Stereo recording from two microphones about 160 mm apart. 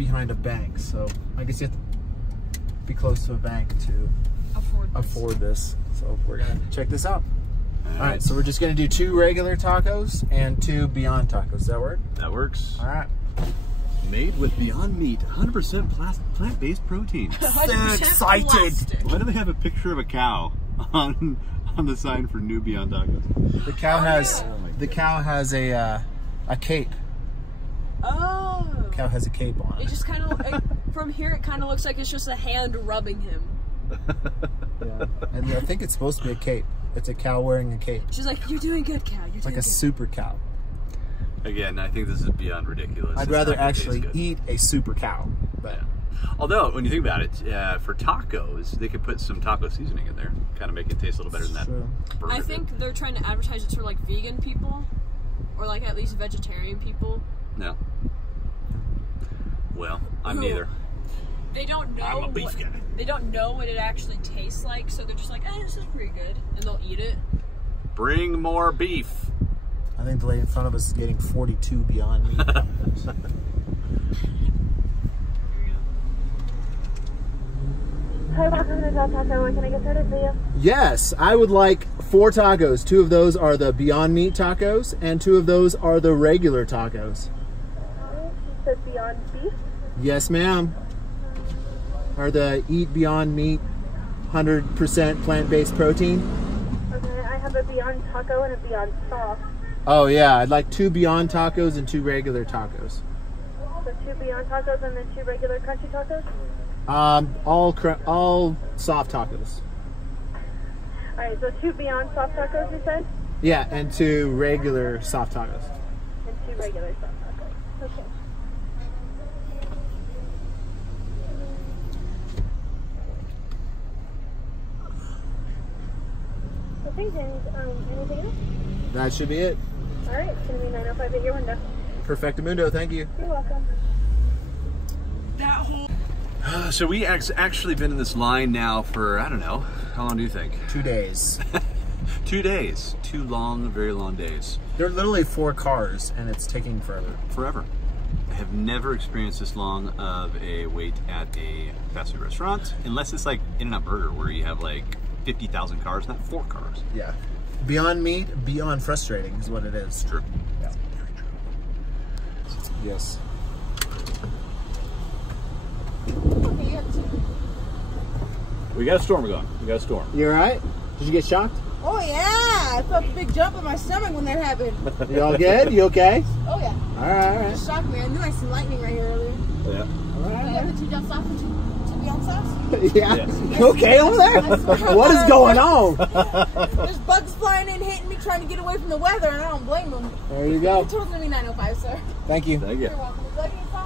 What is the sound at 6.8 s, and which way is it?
Speech, 20° left (ahead or behind).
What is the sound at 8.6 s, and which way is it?
Speech, 35° left (ahead or behind).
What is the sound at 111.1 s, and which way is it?
Speech, 25° right (ahead or behind).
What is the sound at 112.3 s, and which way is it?
Speech, 25° right (ahead or behind).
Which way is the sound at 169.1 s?
15° right (ahead or behind).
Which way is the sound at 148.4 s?
Centre (ahead or behind).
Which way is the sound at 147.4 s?
15° right (ahead or behind).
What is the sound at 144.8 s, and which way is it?
Speech, 25° left (ahead or behind).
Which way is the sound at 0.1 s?
40° left (ahead or behind).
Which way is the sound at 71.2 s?
20° left (ahead or behind).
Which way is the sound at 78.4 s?
20° left (ahead or behind).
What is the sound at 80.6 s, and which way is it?
Speech, centre (ahead or behind).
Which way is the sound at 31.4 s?
25° right (ahead or behind).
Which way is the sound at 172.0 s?
20° left (ahead or behind).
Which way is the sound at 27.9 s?
30° right (ahead or behind).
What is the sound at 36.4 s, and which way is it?
Speech, 25° left (ahead or behind).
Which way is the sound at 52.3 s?
25° right (ahead or behind).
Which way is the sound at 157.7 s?
25° left (ahead or behind).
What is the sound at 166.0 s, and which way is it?
Bird, 35° left (ahead or behind).